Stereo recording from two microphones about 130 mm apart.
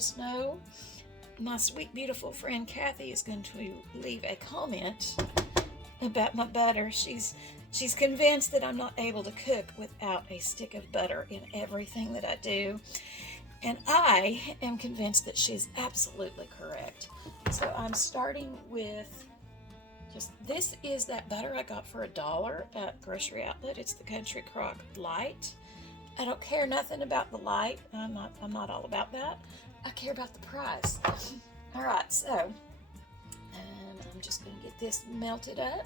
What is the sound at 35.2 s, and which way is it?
A woman's voice, 35° left (ahead or behind).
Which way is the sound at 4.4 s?
35° left (ahead or behind).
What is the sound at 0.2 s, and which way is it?
Speech, 35° left (ahead or behind).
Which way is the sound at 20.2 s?
35° left (ahead or behind).